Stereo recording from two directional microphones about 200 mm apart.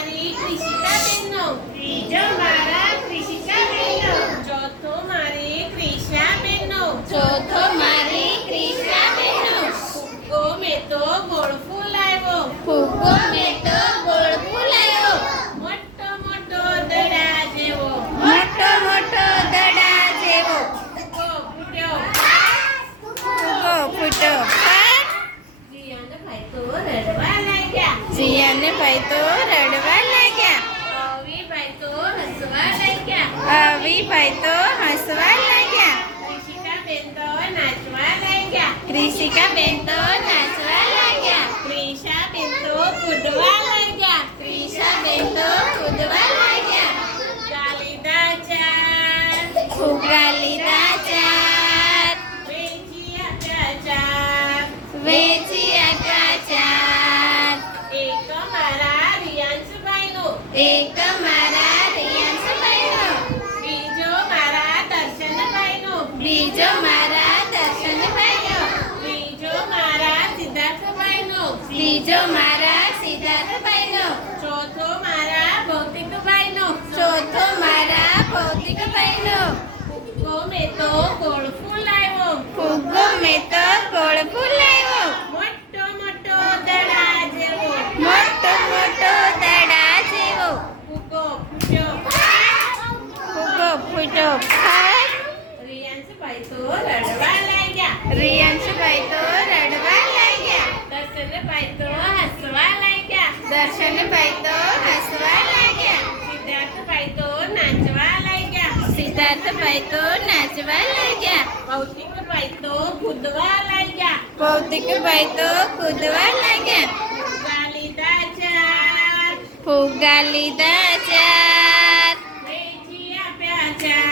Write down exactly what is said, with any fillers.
મારી ક્રિશિકાબેનનો ત્રીજો મારા ક્રિશિકાબેનનો ચોથો મારી ક્રિશાબેનનો ચોથો મારી ક્રિશાબેનનો ફુગ્ગો મેં તો ગોળ ફૂલાવ્યો ફુગ્ગો મેં તો ગોળ ફૂલાવ્યો મોટો મોટો દડા જેવો મોટો મોટો દડા જેવો ફુગ્ગો ફૂટ્યો ફુગ્ગો ફૂટ્યો જીયાને ભાઈ તો રડવા લાગ્યા જીયાને ભાઈ તો રડવા લાગ્યા અવી ભાઈ તો હસવા લાગ્યા અવી ભાઈ તો હસવા લાગ્યા ક્રિશિકાબેન તો નાચવા લાગ્યા ક્રિશિકાબેન તો નાચવા લાગ્યા ક્રિશાબેન તો કૂદવા લાગ્યા ક્રિશાબેન તો કૂદવા લાગ્યા ફુગ્ગા લીધા ચાર ફુગ્ગા લીધા ચાર વેચી આપ્યા ચાર વેચી આપ્યા ચાર એક મારા રિયાંશભાઈનો એક મારા રિયાંશભાઈનો બીજો મારા દર્શનભાઈનો બીજો મારા દર્શનભાઈનો ત્રીજો મારા સિદ્ધાર્થભાઈનો ત્રીજો મારા સિદ્ધાર્થભાઈનો ચોથો મારા ભૌતિકભાઈનો ચોથો મારા ભૌતિકભાઈનો ફુગ્ગો મેં તો ગોળ ફૂલાવ્યો ફુગ્ગો મેં તો ગોળ ફૂલાવ્યો મોટો મોટો દડા જેવો મોટો મોટો દડા જેવો ફુગ્ગો ફૂટ્યો ફુગ્ગો ફૂટ્યો રિયાંશભાઈ તો રડવા લાગ્યા રિયાંશભાઈ તો રડવા લાગ્યા દર્શનભાઈ તો હસવા લાગ્યા દર્શનભાઈ તો હસવા લાગ્યા સિદ્ધાર્થભાઈ તો નાચવા લાગ્યા સિદ્ધાર્થભાઈ તો નાચવા લાગ્યા ભૌતિકભાઈ તો કૂદવા લાગ્યા ભૌતિકભાઈ તો કૂદવા લાગ્યા ફુગ્ગા લીધા ચાર ફુગ્ગા લીધા ચાર વેચી આપ્યા ચાર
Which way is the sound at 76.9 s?
15° left (ahead or behind).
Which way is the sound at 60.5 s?
10° left (ahead or behind).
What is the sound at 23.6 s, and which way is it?
Children playing, 10° left (ahead or behind).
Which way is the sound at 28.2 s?
20° left (ahead or behind).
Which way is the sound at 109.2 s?
5° right (ahead or behind).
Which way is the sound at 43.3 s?
30° right (ahead or behind).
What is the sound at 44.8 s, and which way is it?
Child singing, 15° left (ahead or behind).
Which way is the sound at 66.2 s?
10° left (ahead or behind).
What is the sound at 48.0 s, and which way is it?
Female singing, 65° right (ahead or behind).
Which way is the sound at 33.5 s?
10° left (ahead or behind).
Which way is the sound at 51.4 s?
10° left (ahead or behind).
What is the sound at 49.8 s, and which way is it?
Child singing, 10° left (ahead or behind).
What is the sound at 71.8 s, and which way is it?
Child singing, 10° left (ahead or behind).